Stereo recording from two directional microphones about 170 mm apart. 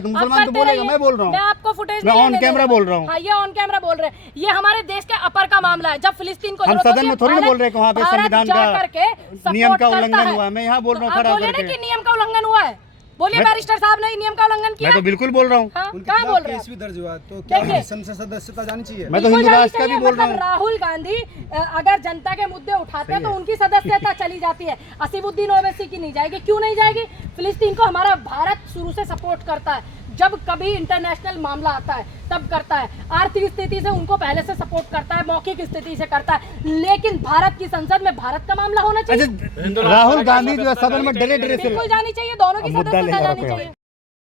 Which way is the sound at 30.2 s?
5° right (ahead or behind).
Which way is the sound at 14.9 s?
65° left (ahead or behind).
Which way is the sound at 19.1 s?
45° left (ahead or behind).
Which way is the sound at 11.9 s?
5° right (ahead or behind).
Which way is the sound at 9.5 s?
60° left (ahead or behind).